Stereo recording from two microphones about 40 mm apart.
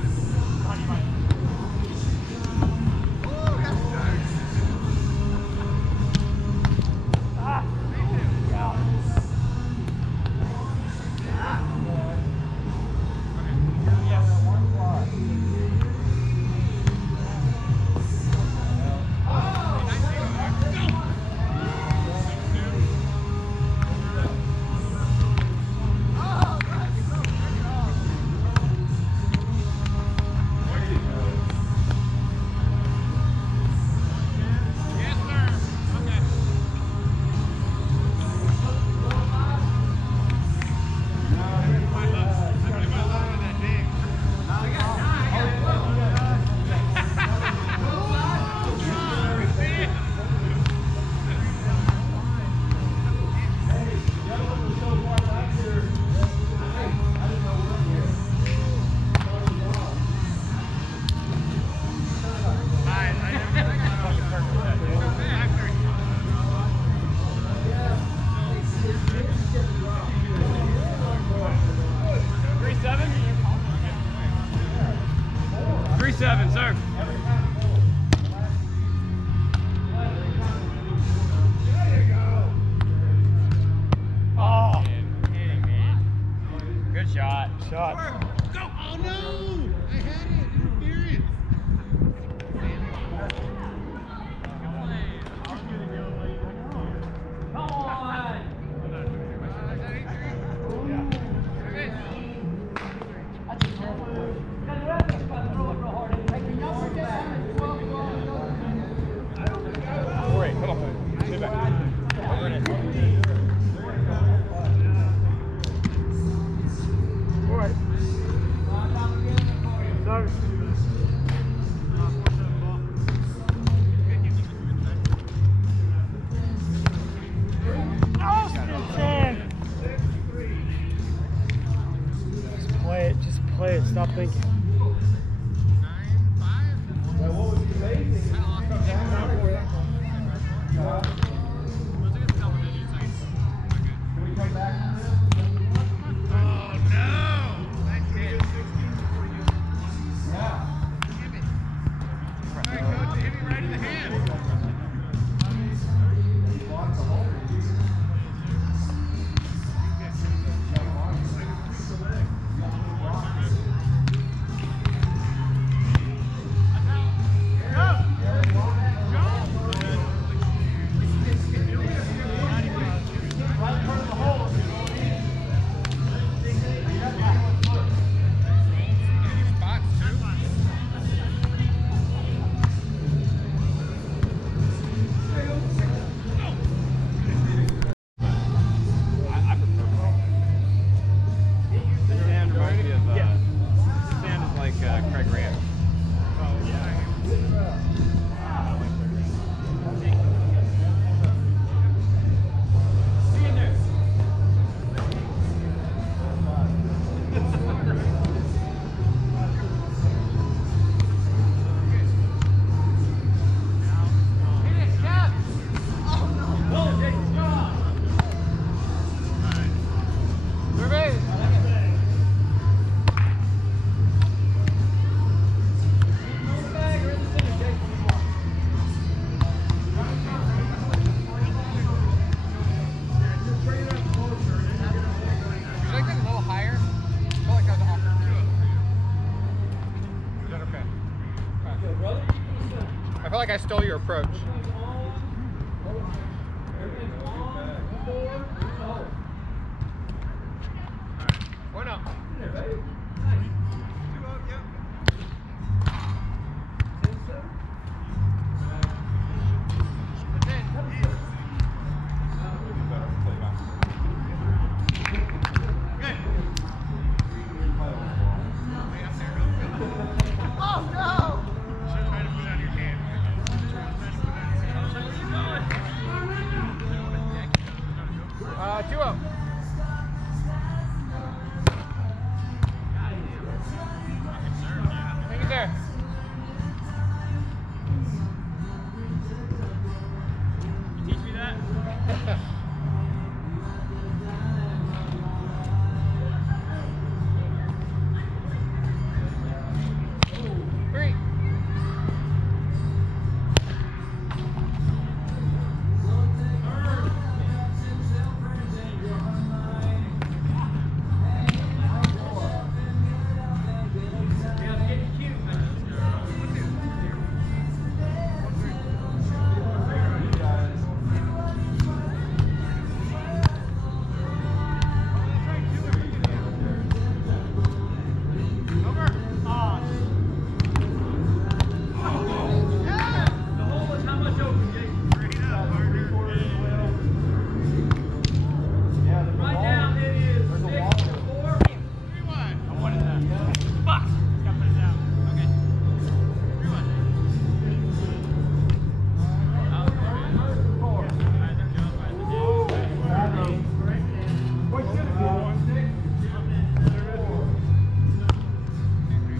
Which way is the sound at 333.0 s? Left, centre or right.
Centre.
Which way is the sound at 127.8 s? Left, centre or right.
Right.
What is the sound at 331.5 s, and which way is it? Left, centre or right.
Music, centre.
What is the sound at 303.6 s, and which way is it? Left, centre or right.
Fireworks, right.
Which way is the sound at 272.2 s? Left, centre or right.
Centre.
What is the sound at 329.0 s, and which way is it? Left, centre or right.
Music, centre.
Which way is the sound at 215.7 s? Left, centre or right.
Centre.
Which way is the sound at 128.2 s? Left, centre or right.
Right.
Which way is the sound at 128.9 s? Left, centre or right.
Right.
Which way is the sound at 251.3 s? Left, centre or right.
Right.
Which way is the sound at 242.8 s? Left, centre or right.
Right.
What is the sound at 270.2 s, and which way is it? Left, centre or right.
Music, centre.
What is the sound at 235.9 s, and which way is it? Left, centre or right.
Vehicle, centre.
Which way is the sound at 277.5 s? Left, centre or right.
Right.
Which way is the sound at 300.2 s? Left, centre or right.
Right.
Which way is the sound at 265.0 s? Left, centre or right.
Centre.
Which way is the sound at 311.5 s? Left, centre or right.
Centre.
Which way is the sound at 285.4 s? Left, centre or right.
Right.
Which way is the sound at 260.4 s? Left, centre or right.
Centre.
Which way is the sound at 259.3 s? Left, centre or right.
Right.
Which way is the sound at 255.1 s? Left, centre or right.
Right.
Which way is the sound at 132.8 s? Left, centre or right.
Right.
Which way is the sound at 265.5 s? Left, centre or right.
Centre.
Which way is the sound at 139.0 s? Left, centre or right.
Centre.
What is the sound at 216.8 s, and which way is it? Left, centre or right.
Vehicle, centre.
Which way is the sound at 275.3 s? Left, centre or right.
Centre.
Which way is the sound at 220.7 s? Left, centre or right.
Right.